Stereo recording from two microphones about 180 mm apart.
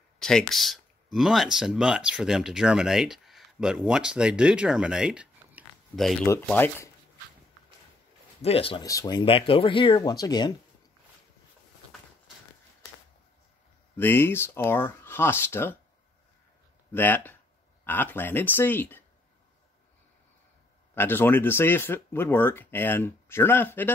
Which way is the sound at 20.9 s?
10° left (ahead or behind).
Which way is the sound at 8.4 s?
30° left (ahead or behind).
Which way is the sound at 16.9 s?
10° left (ahead or behind).